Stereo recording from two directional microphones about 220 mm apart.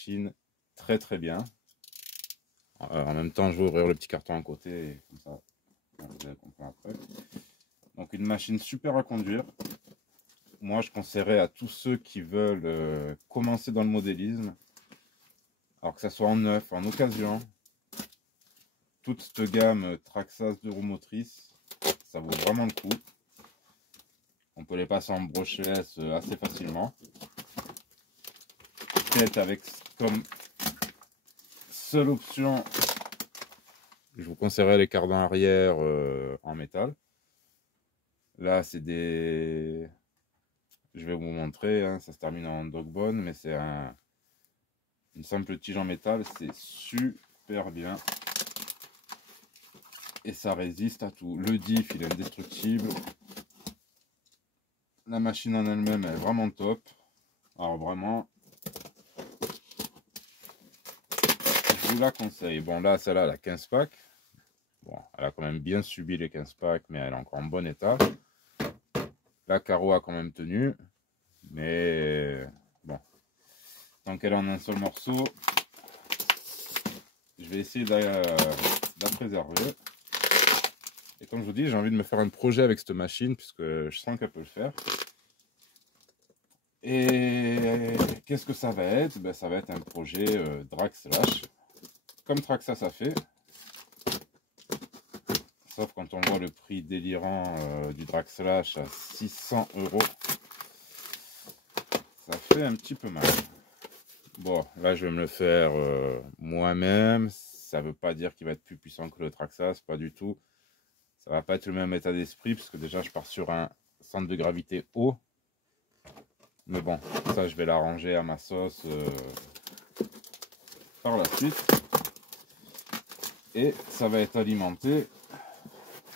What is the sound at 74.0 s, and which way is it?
Speech, 40° left (ahead or behind).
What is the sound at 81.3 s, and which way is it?
Speech, 50° left (ahead or behind).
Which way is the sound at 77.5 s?
45° left (ahead or behind).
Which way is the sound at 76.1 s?
25° left (ahead or behind).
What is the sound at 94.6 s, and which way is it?
Patter, 30° left (ahead or behind).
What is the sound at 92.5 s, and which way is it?
Speech, 40° left (ahead or behind).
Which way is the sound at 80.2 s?
30° left (ahead or behind).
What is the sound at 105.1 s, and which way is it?
Speech, 50° left (ahead or behind).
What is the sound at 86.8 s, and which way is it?
Speech, 40° left (ahead or behind).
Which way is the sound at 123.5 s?
40° left (ahead or behind).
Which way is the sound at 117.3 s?
40° left (ahead or behind).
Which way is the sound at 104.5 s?
50° left (ahead or behind).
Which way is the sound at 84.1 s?
45° left (ahead or behind).